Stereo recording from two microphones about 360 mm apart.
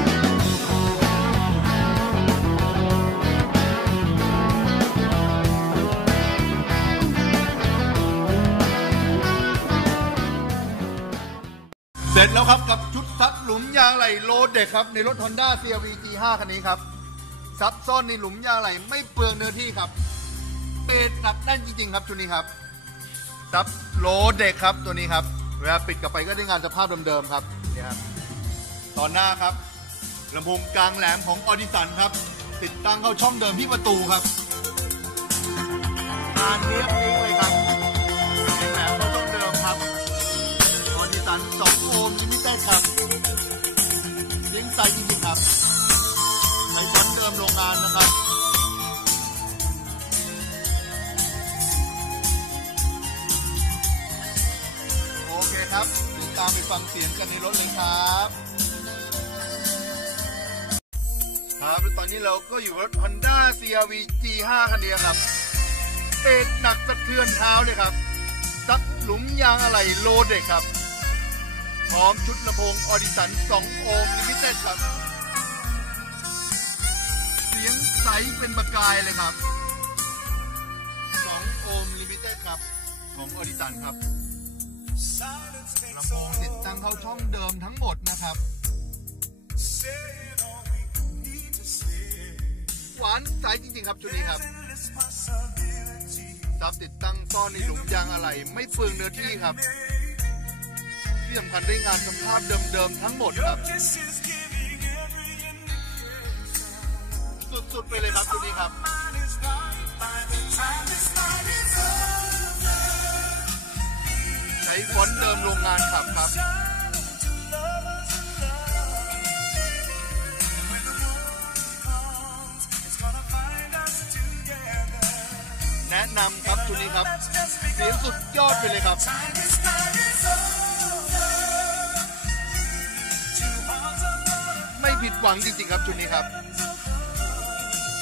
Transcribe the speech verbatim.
เสร็จแล้วครับกับชุดซับหลุมยางไหลโลเด็กครับในรถ Honda ซี อาร์ วี จี ห้า คันนี้ครับซับซ่อนในหลุมยางไหลไม่เปลืองเนื้อที่ครับเบรกหนักแน่นจริงๆครับชุดนี้ครับซับโลเด็กครับตัวนี้ครับเวลาปิดกลับไปก็ได้งานสภาพเดิมๆครับนี่ครับตอนหน้าครับลำโพงกลางแหลมของออดิสันครับติดตั้งเข้าช่องเดิมที่ประตูครับงานเนี้ยนี้เลยครับแหลมเข้าช่องเดิมครับออดิสันสองโอห์มลิมิเต็ดครับเลี้ยงใจจริงๆครับในฟอนต์เดิมโรงงานนะครับโอเคครับเดี๋ยวตามไปฟังเสียงกันในรถเลยครับครับตอนนี้เราก็อยู่รถ Honda ซี อาร์ วี จี ห้า คันนี้ครับเบรกหนักสะเทือนเท้าเลยครับซับหลุมยางอะไหล่โลเด็กครับพร้อมชุดลำโพงออดิสันสองโอห์มลิมิเต็ดครับเสียงใสเป็นประกายเลยครับสองโอห์มลิมิเต็ดครับของออดิสันครับลำโพงติดตั้งเข้าช่องเดิมทั้งหมดนะครับหวานใสจริงๆครับชุดนี้ครับซับติดตั้งซ่อนในหลุมยางอะไหล่ไม่เปลืองเนื้อที่ครับที่สำคัญได้งานสภาพเดิมๆทั้งหมดครับสุดๆไปเลยครับชุดนี้ครับใช้ฟอนต์เดิมโรงงานขับครับแนะนำครับชุดนี้ครับเสียงสุดยอดไปเลยครับไม่ผิดหวังจริงๆครับชุดนี้ครับ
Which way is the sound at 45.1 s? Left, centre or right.
Centre.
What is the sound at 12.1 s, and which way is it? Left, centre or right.
Music, centre.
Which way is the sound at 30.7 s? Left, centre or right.
Right.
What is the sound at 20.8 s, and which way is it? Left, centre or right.
Speech, centre.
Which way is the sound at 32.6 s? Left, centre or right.
Centre.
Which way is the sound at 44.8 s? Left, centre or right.
Centre.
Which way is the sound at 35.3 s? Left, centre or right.
Centre.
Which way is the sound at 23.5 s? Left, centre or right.
Centre.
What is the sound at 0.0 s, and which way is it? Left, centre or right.
Music, centre.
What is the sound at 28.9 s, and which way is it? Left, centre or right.
Speech, centre.